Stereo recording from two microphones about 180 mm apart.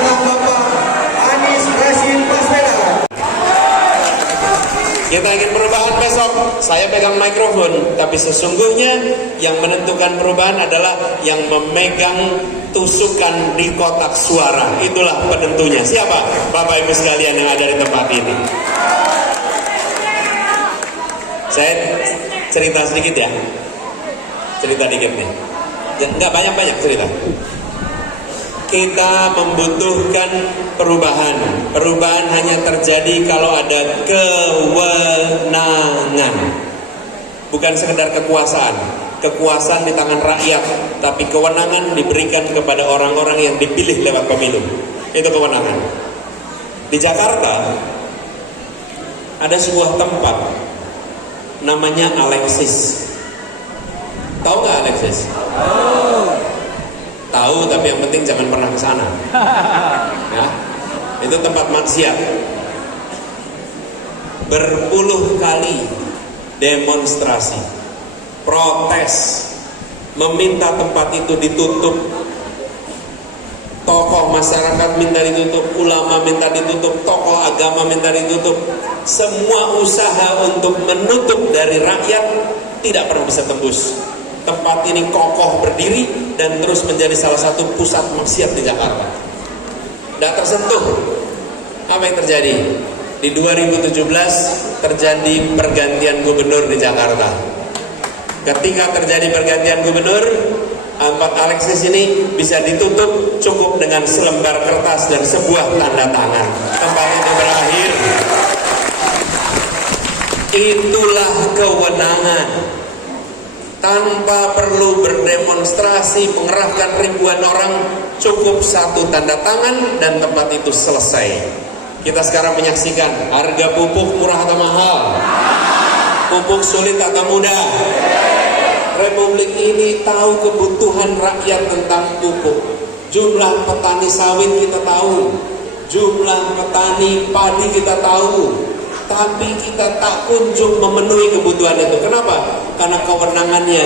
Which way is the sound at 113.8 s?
50° left (ahead or behind).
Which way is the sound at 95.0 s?
45° left (ahead or behind).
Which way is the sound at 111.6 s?
50° left (ahead or behind).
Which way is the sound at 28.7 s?
40° left (ahead or behind).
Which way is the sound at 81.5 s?
40° left (ahead or behind).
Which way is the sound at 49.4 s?
40° left (ahead or behind).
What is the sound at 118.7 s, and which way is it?
A man's voice, 50° left (ahead or behind).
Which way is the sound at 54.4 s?
40° left (ahead or behind).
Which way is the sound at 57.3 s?
45° left (ahead or behind).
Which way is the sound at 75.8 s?
40° left (ahead or behind).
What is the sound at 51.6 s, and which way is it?
A man's voice, 45° left (ahead or behind).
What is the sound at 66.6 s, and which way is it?
Speech, 40° left (ahead or behind).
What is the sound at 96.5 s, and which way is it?
A man's voice, 45° left (ahead or behind).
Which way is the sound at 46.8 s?
40° left (ahead or behind).